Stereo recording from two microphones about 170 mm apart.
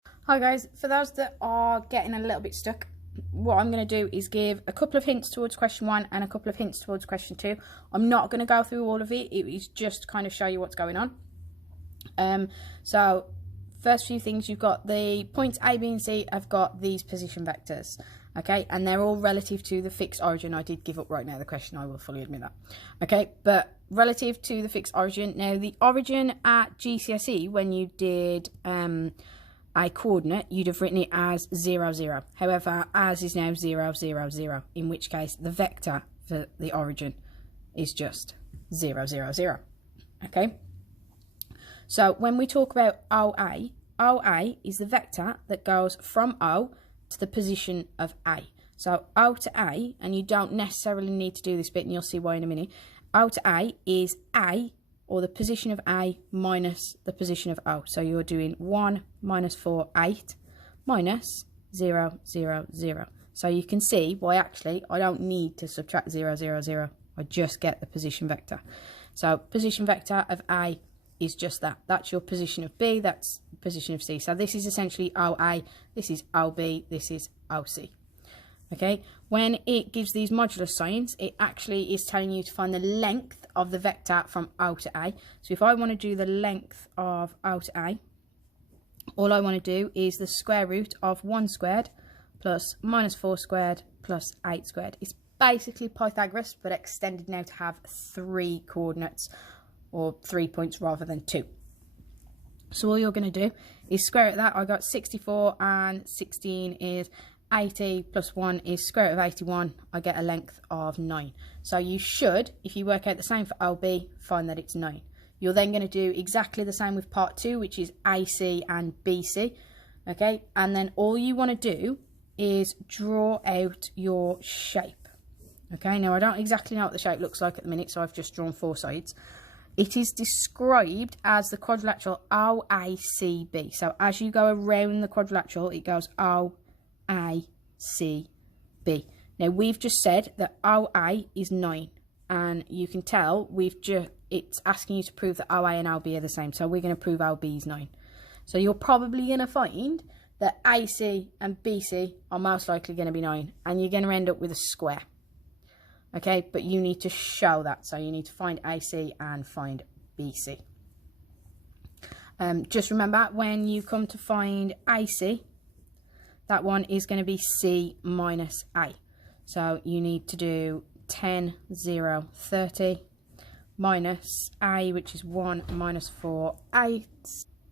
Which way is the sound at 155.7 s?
25° right (ahead or behind).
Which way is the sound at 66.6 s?
30° right (ahead or behind).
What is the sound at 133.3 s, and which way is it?
A woman's voice, 25° right (ahead or behind).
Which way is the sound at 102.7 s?
30° right (ahead or behind).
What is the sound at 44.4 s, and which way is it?
A woman's voice, 40° right (ahead or behind).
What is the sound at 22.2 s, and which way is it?
Speech, 25° right (ahead or behind).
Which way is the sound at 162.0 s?
20° right (ahead or behind).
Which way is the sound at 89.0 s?
30° right (ahead or behind).